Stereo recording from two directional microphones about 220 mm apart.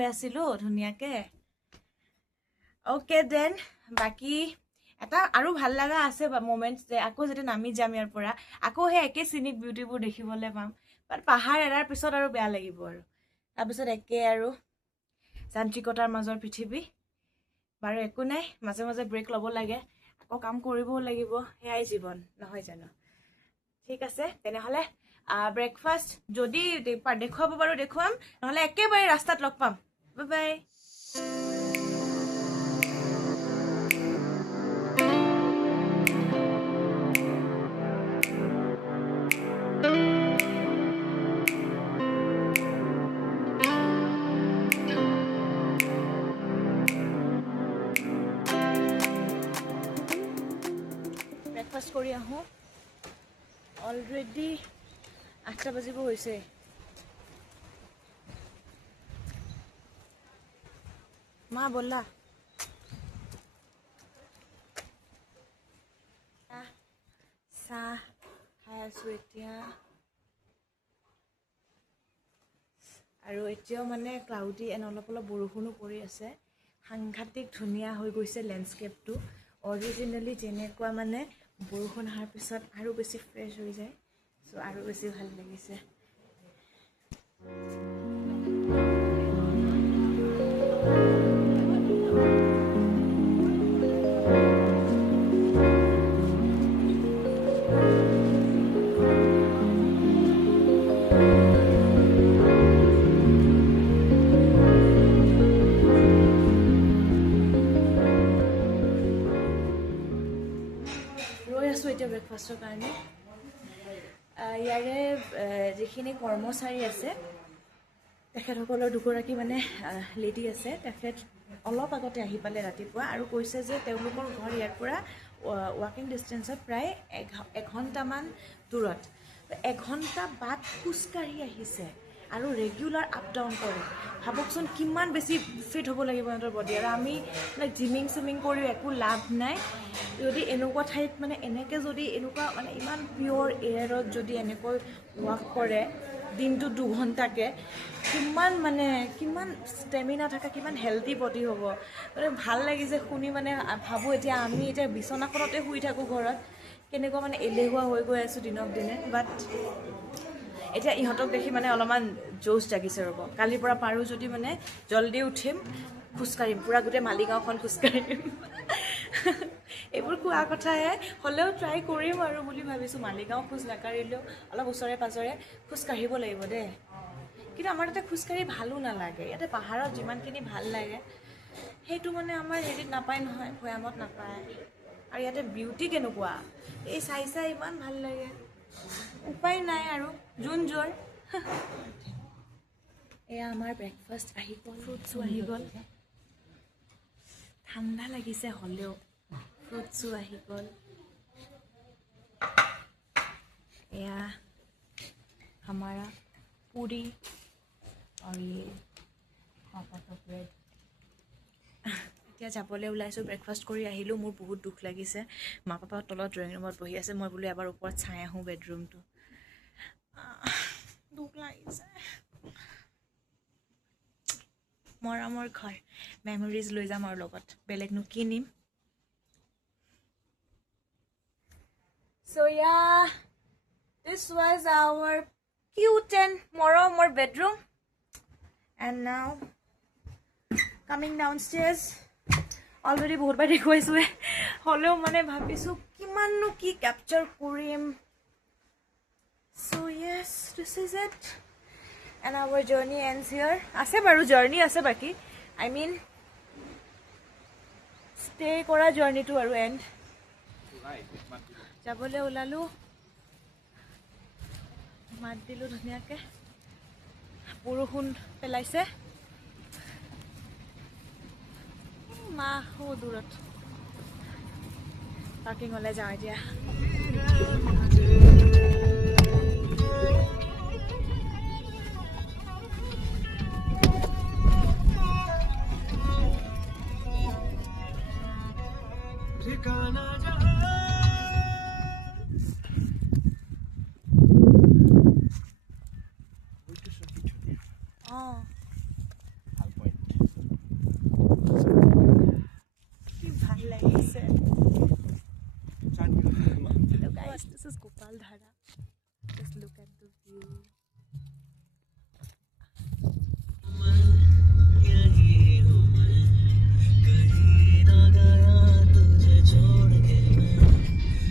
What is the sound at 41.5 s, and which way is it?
Music, centre (ahead or behind).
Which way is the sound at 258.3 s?
Centre (ahead or behind).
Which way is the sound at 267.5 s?
5° left (ahead or behind).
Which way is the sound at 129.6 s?
Centre (ahead or behind).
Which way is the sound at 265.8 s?
Centre (ahead or behind).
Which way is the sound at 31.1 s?
Centre (ahead or behind).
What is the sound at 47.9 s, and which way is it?
Music, centre (ahead or behind).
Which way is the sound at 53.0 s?
15° right (ahead or behind).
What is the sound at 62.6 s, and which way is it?
Vehicle, 5° right (ahead or behind).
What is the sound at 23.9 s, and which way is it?
A woman's voice, 5° left (ahead or behind).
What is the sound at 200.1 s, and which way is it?
A woman's voice, centre (ahead or behind).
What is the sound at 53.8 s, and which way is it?
Speech, 5° right (ahead or behind).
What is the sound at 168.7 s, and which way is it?
Chuckle, 5° left (ahead or behind).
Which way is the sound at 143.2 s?
10° left (ahead or behind).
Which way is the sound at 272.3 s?
Centre (ahead or behind).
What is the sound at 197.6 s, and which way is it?
A woman's voice, centre (ahead or behind).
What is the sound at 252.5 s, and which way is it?
A woman's voice, 10° left (ahead or behind).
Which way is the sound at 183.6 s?
Centre (ahead or behind).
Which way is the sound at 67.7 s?
10° right (ahead or behind).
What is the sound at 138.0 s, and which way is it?
A woman's voice, centre (ahead or behind).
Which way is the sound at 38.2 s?
Centre (ahead or behind).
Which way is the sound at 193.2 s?
Centre (ahead or behind).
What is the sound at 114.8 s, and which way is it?
A woman's voice, centre (ahead or behind).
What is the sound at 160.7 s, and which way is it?
A woman's voice, centre (ahead or behind).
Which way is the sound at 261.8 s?
Centre (ahead or behind).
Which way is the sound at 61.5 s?
20° left (ahead or behind).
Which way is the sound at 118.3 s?
10° left (ahead or behind).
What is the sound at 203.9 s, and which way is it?
A woman's voice, centre (ahead or behind).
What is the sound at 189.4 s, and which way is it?
A woman's voice, centre (ahead or behind).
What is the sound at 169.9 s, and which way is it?
A woman's voice, centre (ahead or behind).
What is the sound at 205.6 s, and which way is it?
Speech, 5° left (ahead or behind).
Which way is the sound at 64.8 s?
Centre (ahead or behind).